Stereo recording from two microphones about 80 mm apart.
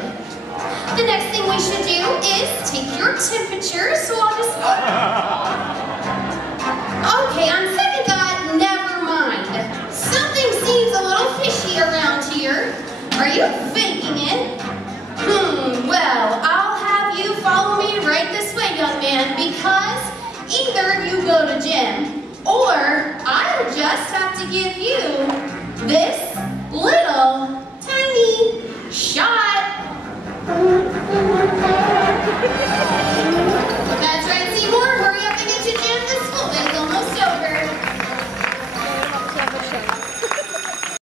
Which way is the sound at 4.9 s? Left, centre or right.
Centre.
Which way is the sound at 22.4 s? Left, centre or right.
Centre.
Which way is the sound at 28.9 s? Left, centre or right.
Centre.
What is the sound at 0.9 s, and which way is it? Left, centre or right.
A woman's voice, centre.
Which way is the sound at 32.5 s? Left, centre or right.
Centre.